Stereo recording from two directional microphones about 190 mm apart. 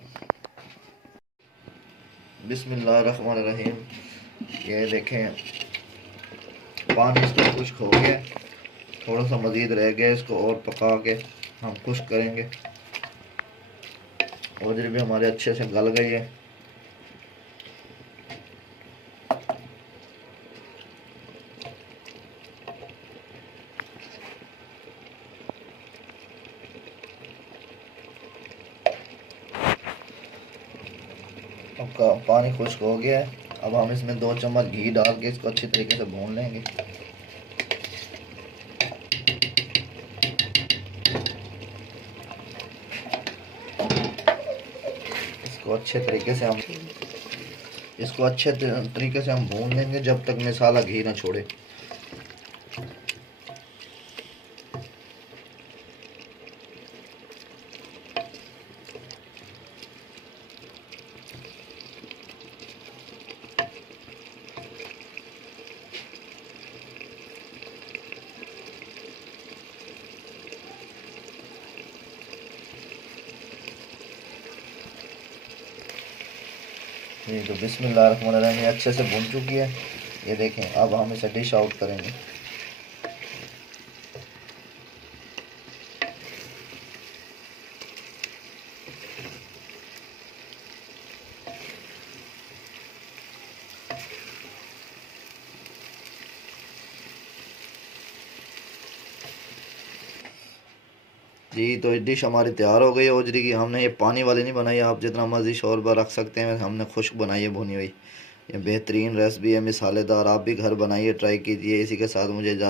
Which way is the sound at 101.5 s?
50° left (ahead or behind).